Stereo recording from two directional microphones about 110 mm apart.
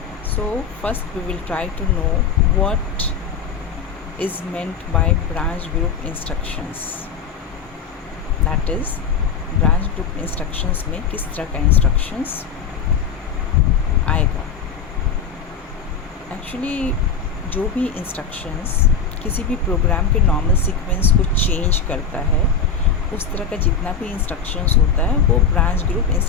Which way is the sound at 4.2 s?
15° left (ahead or behind).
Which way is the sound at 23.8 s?
15° left (ahead or behind).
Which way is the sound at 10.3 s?
15° left (ahead or behind).